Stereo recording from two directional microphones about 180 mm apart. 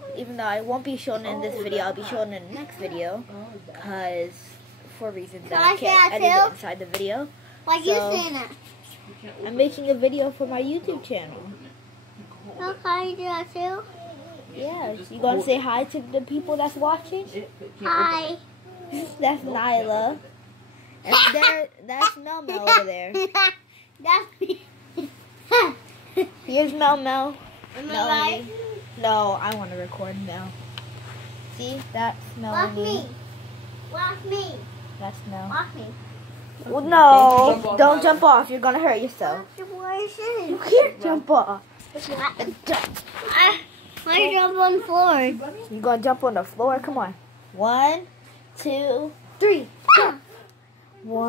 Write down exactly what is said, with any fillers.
even though I won't be shown in this video, I'll be shown in the next video, because for reasons that I can't edit it inside the video. Why are you saying it? I'm making a video for my YouTube channel. Oh, can you do that too? Yeah, you gonna say hi to the people that's watching? Hi. That's Nyla. And there, that's Mel Mel over there. That's me. Here's Mel Mel. Am I live? No, I want to record Mel. See, that's Melanie. Watch me. Watch me. That's Mel. Watch me. Well, no, don't jump, don't jump off. You're gonna hurt yourself. You can't jump off. I, I jump on the floor. You gonna jump on the floor? Come on. One, two, three. One.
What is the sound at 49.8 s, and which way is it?
Dog, 25° left (ahead or behind).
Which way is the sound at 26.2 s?
10° left (ahead or behind).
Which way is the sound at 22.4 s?
15° left (ahead or behind).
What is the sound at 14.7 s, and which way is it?
A woman's voice, 30° left (ahead or behind).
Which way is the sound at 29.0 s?
20° left (ahead or behind).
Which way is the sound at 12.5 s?
5° right (ahead or behind).